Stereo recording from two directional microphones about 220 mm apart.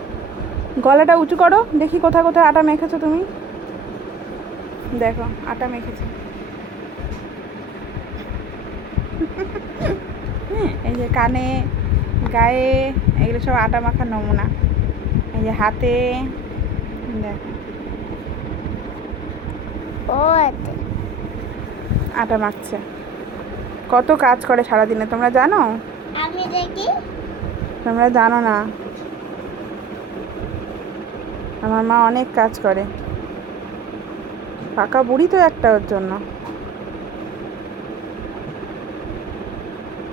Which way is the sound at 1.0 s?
5° right (ahead or behind).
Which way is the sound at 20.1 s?
30° left (ahead or behind).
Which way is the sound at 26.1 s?
25° left (ahead or behind).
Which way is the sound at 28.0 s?
15° right (ahead or behind).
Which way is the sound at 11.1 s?
5° right (ahead or behind).